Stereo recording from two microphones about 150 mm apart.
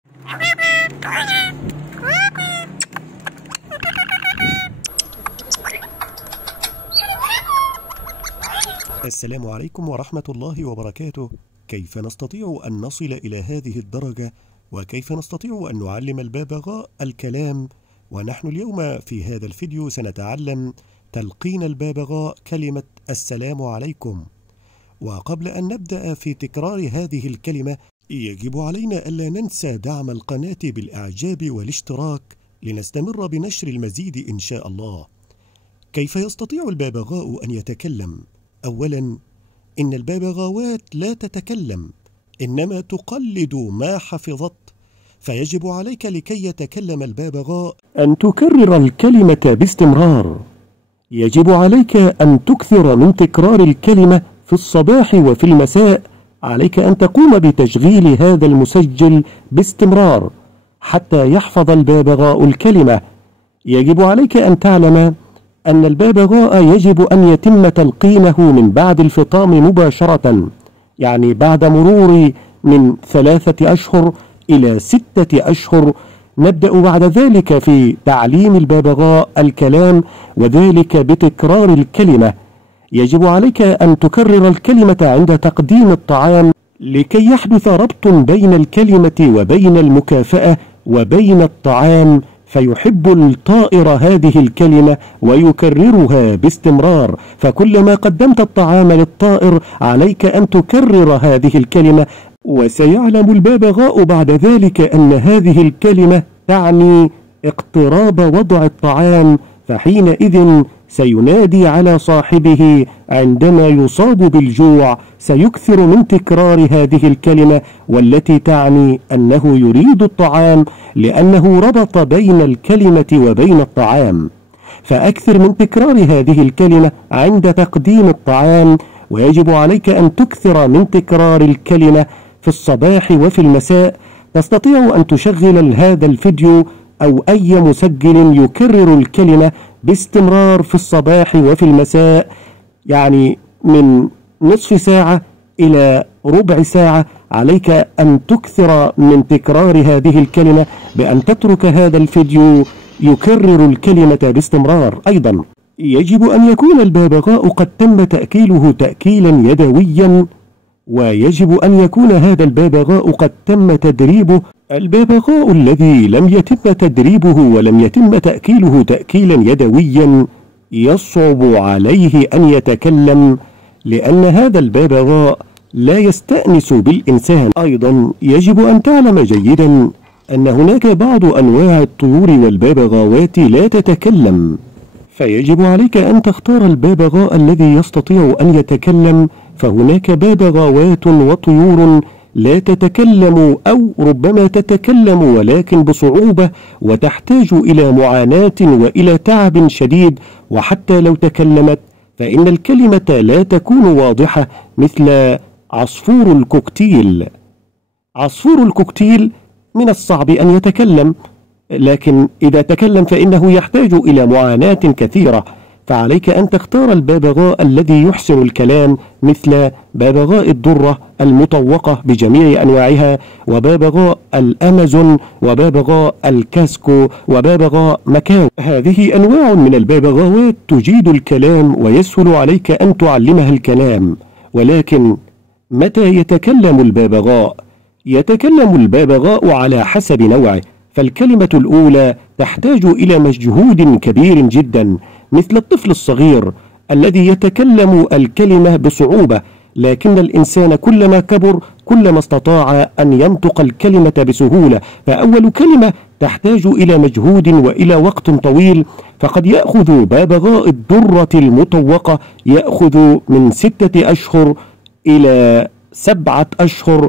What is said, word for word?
السلام عليكم ورحمة الله وبركاته. كيف نستطيع أن نصل إلى هذه الدرجة؟ وكيف نستطيع أن نعلم الببغاء الكلام؟ ونحن اليوم في هذا الفيديو سنتعلم تلقين الببغاء كلمة السلام عليكم. وقبل أن نبدأ في تكرار هذه الكلمة يجب علينا ألا ننسى دعم القناة بالإعجاب والاشتراك لنستمر بنشر المزيد إن شاء الله. كيف يستطيع الببغاء أن يتكلم؟ أولاً، إن الببغاوات لا تتكلم، إنما تقلد ما حفظت، فيجب عليك لكي يتكلم الببغاء أن تكرر الكلمة باستمرار. يجب عليك أن تكثر من تكرار الكلمة في الصباح وفي المساء. عليك أن تقوم بتشغيل هذا المسجل باستمرار حتى يحفظ الببغاء الكلمة. يجب عليك أن تعلم أن الببغاء يجب أن يتم تلقينه من بعد الفطام مباشرة، يعني بعد مرور من ثلاثة أشهر إلى ستة أشهر. نبدأ بعد ذلك في تعليم الببغاء الكلام، وذلك بتكرار الكلمة. يجب عليك أن تكرر الكلمة عند تقديم الطعام لكي يحدث ربط بين الكلمة وبين المكافأة وبين الطعام، فيحب الطائر هذه الكلمة ويكررها باستمرار. فكلما قدمت الطعام للطائر عليك أن تكرر هذه الكلمة، وسيعلم الببغاء بعد ذلك أن هذه الكلمة تعني اقتراب وضع الطعام، فحينئذ سينادي على صاحبه عندما يصاب بالجوع. سيكثر من تكرار هذه الكلمة والتي تعني أنه يريد الطعام، لأنه ربط بين الكلمة وبين الطعام. فأكثر من تكرار هذه الكلمة عند تقديم الطعام، ويجب عليك أن تكثر من تكرار الكلمة في الصباح وفي المساء. تستطيع أن تشغل هذا الفيديو أو أي مسجل يكرر الكلمة باستمرار في الصباح وفي المساء، يعني من نصف ساعة إلى ربع ساعة. عليك أن تكثر من تكرار هذه الكلمة بأن تترك هذا الفيديو يكرر الكلمة باستمرار. أيضا يجب أن يكون الببغاء قد تم تأكيله تأكيلا يدويا، ويجب أن يكون هذا الببغاء قد تم تدريبه. الببغاء الذي لم يتم تدريبه ولم يتم تأكيله تأكيلا يدويا يصعب عليه أن يتكلم، لأن هذا الببغاء لا يستأنس بالإنسان. أيضا يجب أن تعلم جيدا أن هناك بعض أنواع الطيور والببغاوات لا تتكلم، فيجب عليك أن تختار الببغاء الذي يستطيع أن يتكلم. فهناك ببغاوات وطيور لا تتكلم، أو ربما تتكلم ولكن بصعوبة، وتحتاج إلى معاناة وإلى تعب شديد، وحتى لو تكلمت فإن الكلمة لا تكون واضحة، مثل عصفور الكوكتيل. عصفور الكوكتيل من الصعب أن يتكلم، لكن إذا تكلم فإنه يحتاج إلى معاناة كثيرة. فعليك أن تختار الببغاء الذي يحسن الكلام، مثل ببغاء الدرة المطوقة بجميع أنواعها، وببغاء الأمازون، وببغاء الكاسكو، وببغاء ماكاو. هذه أنواع من الببغاوات تجيد الكلام ويسهل عليك أن تعلمها الكلام. ولكن متى يتكلم الببغاء؟ يتكلم الببغاء على حسب نوعه. فالكلمة الأولى تحتاج إلى مجهود كبير جدا، مثل الطفل الصغير الذي يتكلم الكلمة بصعوبة، لكن الإنسان كلما كبر كلما استطاع أن ينطق الكلمة بسهولة. فأول كلمة تحتاج إلى مجهود وإلى وقت طويل، فقد يأخذ ببغاء الدرة المطوقة يأخذ من ستة أشهر إلى سبعة أشهر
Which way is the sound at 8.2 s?
30° left (ahead or behind).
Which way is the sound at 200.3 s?
45° left (ahead or behind).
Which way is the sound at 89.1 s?
45° left (ahead or behind).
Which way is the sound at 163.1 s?
45° left (ahead or behind).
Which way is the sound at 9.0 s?
45° left (ahead or behind).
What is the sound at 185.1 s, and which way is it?
Speech, 50° left (ahead or behind).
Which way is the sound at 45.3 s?
45° left (ahead or behind).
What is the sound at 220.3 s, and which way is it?
A man's voice, 45° left (ahead or behind).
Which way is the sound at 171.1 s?
70° left (ahead or behind).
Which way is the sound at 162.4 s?
75° left (ahead or behind).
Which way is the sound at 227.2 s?
45° left (ahead or behind).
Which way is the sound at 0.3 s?
Centre (ahead or behind).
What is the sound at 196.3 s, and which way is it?
Speech, 45° left (ahead or behind).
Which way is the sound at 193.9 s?
65° left (ahead or behind).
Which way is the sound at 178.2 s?
45° left (ahead or behind).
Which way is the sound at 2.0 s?
25° right (ahead or behind).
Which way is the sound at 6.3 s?
25° left (ahead or behind).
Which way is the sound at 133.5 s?
45° left (ahead or behind).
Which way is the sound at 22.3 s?
45° left (ahead or behind).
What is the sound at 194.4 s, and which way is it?
Speech, 45° left (ahead or behind).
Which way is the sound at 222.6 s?
50° left (ahead or behind).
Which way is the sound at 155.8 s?
50° left (ahead or behind).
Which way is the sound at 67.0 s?
40° left (ahead or behind).